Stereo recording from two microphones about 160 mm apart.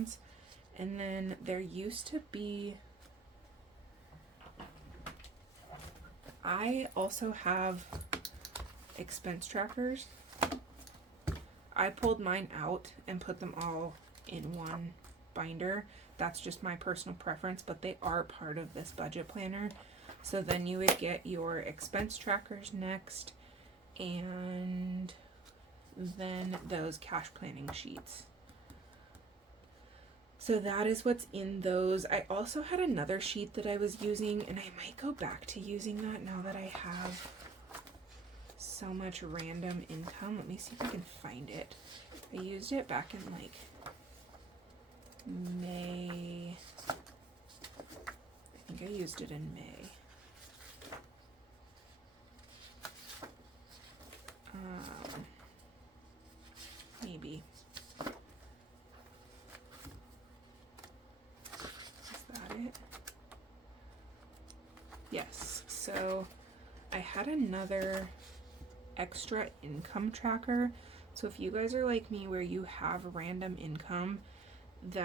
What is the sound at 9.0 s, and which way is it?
Speech, 45° right (ahead or behind).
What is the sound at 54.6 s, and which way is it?
Speech, 35° right (ahead or behind).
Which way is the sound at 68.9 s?
40° right (ahead or behind).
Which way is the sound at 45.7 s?
35° right (ahead or behind).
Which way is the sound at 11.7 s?
40° right (ahead or behind).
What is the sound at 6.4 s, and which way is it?
Speech, 40° right (ahead or behind).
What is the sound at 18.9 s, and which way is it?
Speech, 40° right (ahead or behind).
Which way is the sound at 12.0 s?
45° right (ahead or behind).